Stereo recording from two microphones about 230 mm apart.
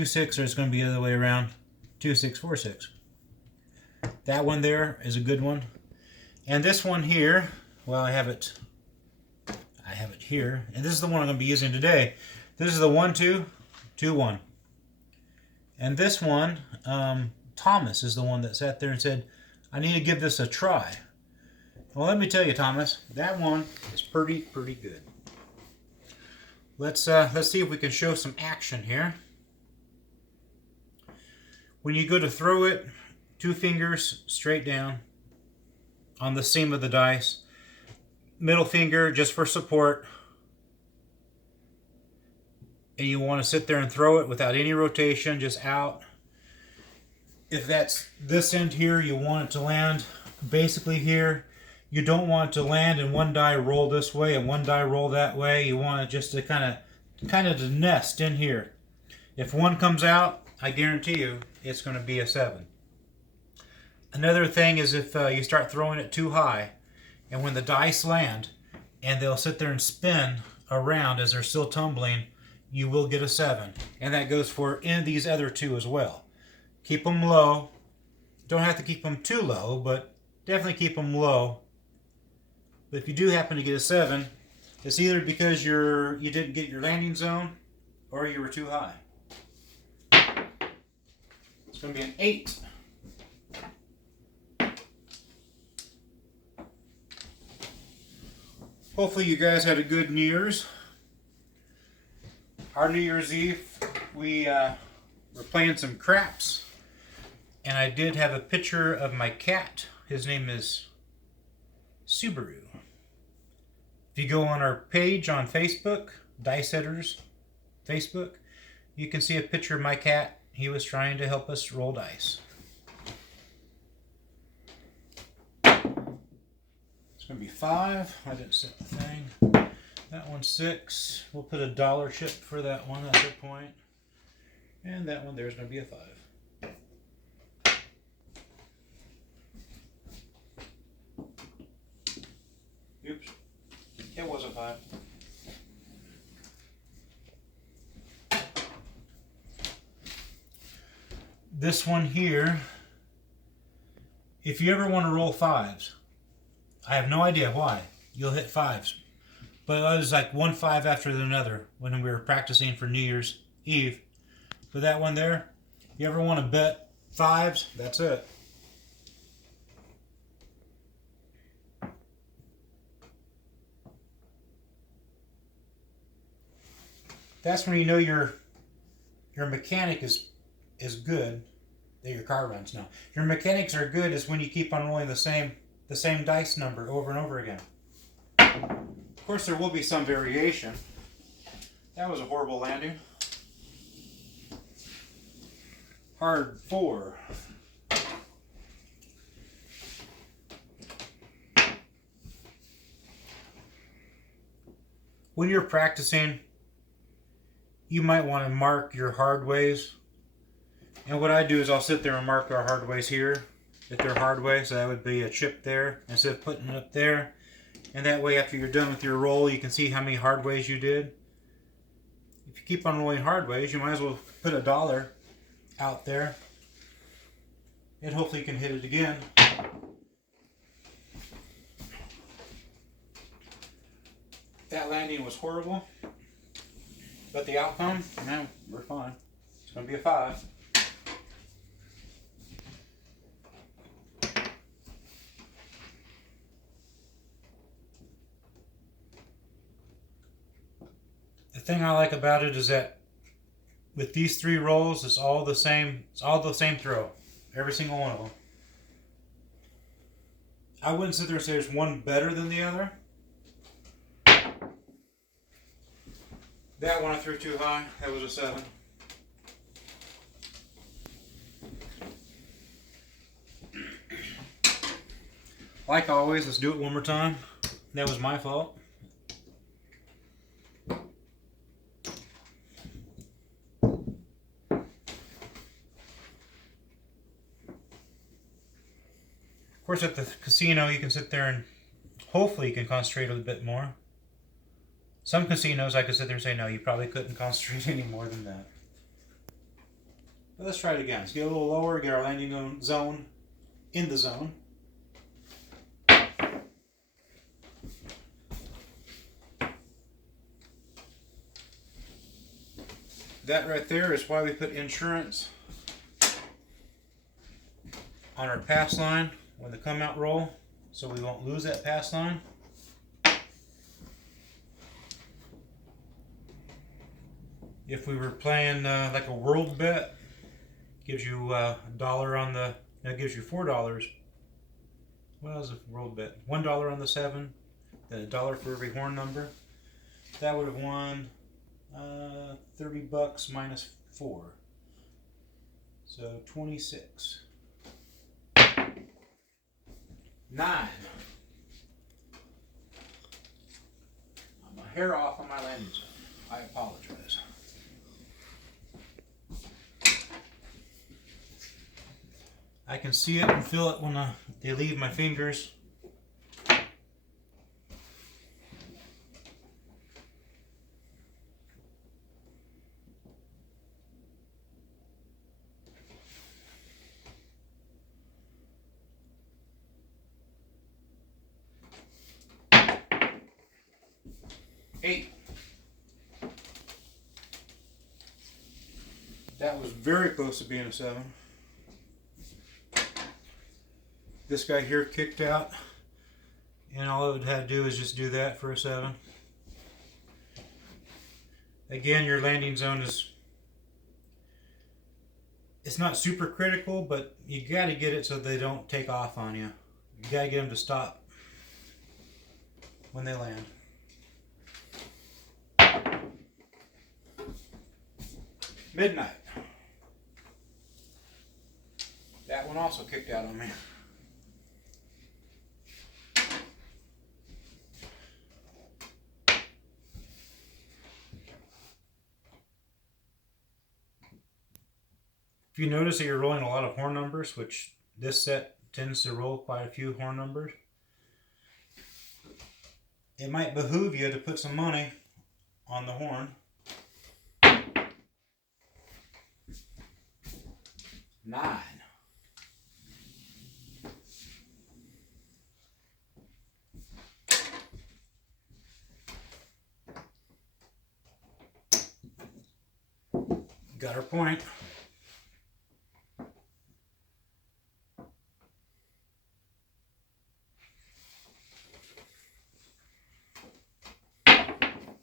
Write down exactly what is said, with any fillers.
two six, or it's going to be the other way around, two six four six. That one there is a good one. And this one here, well, I have it, I have it here, and this is the one I'm going to be using today. This is the one two two one. And this one, um, Thomas is the one that sat there and said, I need to give this a try. Well, let me tell you, Thomas, that one is pretty, pretty good. Let's, uh, let's see if we can show some action here. When you go to throw it, two fingers straight down on the seam of the dice. Middle finger just for support. And you want to sit there and throw it without any rotation, just out. If that's this end here, you want it to land basically here. You don't want it to land and one die roll this way and one die roll that way. You want it just to kind of kind of to nest in here. If one comes out, I guarantee you it's going to be a seven. Another thing is if uh, you start throwing it too high, and when the dice land and they'll sit there and spin around as they're still tumbling, you will get a seven. And that goes for any of these other two as well. Keep them low. Don't have to keep them too low, but definitely keep them low. But if you do happen to get a seven, it's either because you're you didn't get your landing zone or you were too high. It's going to be an eight. Hopefully you guys had a good New Year's. Our New Year's Eve, we uh, were playing some craps. And I did have a picture of my cat. His name is Subaru. If you go on our page on Facebook, Dice Setters Facebook, you can see a picture of my cat. He was trying to help us roll dice. It's going to be five. I didn't set the thing. That one's six. We'll put a dollar chip for that one at that point. And that one there's going to be a five. Oops. It was a five. This one here, if you ever want to roll fives, I have no idea why, you'll hit fives. But it was like one five after another when we were practicing for New Year's Eve. But that one there, if you ever want to bet fives, that's it. That's when you know your your mechanic is is good. That your car runs now. Your mechanics are good is when you keep on rolling the same the same dice number over and over again. Of course, there will be some variation. That was a horrible landing. Hard four. When you're practicing, you might want to mark your hard ways. And what I do is I'll sit there and mark our hard ways here, if they're hard ways, so that would be a chip there, instead of putting it up there. And that way, after you're done with your roll, you can see how many hard ways you did. If you keep on rolling hard ways, you might as well put a dollar out there. And hopefully you can hit it again. That landing was horrible. But the outcome, no, we're fine. It's going to be a five. The thing I like about it is that with these three rolls, it's all the same. It's all the same throw. Every single one of them. I wouldn't sit there and say there's one better than the other. That one I threw too high. That was a seven. Like always, let's do it one more time. That was my fault. Of course, at the casino, you can sit there and hopefully you can concentrate a little bit more. Some casinos, I could sit there and say, no, you probably couldn't concentrate any more than that. But let's try it again. Let's get a little lower, get our landing zone in the zone. That right there is why we put insurance on our pass line when the come out roll, so we won't lose that pass line. If we were playing uh, like a world bet, gives you uh, a dollar on the, that gives you four dollars. What is a world bet? One dollar on the seven, then a dollar for every horn number. That would have won uh, thirty bucks minus four, so twenty-six. Nine. I'm a hair off on my landing zone. I apologize. I can see it and feel it when uh, they leave my fingers. Eight. That was very close to being a seven. This guy here kicked out, and all it would have to do is just do that for a seven. Again, your landing zone is, it's not super critical, but you got to get it so they don't take off on you. You got to get them to stop when they land. Midnight. That one also kicked out on me. If you notice that you're rolling a lot of horn numbers, which this set tends to roll quite a few horn numbers, it might behoove you to put some money on the horn. Nine. Got her point.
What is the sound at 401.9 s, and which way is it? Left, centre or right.
Speech, centre.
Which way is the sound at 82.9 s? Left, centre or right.
Centre.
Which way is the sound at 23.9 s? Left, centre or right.
Centre.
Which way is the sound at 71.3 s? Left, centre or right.
Centre.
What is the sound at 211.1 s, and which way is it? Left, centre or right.
Speech, centre.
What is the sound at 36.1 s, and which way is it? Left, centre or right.
Speech, centre.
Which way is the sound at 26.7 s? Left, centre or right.
Centre.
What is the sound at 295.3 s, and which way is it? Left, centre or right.
Speech, centre.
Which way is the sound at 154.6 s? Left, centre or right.
Centre.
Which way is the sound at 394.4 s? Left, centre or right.
Centre.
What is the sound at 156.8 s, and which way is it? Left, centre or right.
Speech, centre.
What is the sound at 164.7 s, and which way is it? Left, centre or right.
Speech, left.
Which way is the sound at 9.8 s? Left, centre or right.
Centre.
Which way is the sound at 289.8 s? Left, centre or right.
Centre.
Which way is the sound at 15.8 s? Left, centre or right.
Centre.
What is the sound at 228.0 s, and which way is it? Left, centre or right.
A man's voice, left.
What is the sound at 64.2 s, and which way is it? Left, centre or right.
Speech, centre.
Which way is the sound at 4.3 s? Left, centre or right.
Centre.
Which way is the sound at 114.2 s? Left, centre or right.
Centre.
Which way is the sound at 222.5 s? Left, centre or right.
Centre.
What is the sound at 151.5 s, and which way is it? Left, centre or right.
Speech, centre.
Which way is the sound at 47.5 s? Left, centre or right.
Centre.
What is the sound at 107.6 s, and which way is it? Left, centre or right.
Speech, centre.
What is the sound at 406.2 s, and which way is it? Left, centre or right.
Speech, centre.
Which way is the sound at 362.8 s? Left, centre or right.
Centre.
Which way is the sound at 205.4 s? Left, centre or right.
Centre.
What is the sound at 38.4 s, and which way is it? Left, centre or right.
Speech, centre.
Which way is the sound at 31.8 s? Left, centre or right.
Centre.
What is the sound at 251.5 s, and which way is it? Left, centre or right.
Speech, centre.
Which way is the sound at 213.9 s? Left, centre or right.
Centre.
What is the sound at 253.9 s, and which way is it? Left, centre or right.
Speech, centre.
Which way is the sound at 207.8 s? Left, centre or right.
Centre.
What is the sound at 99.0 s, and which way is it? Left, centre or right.
Speech, left.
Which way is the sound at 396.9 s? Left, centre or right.
Centre.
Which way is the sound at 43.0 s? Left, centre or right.
Centre.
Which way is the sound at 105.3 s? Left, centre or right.
Centre.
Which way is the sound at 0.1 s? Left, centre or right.
Centre.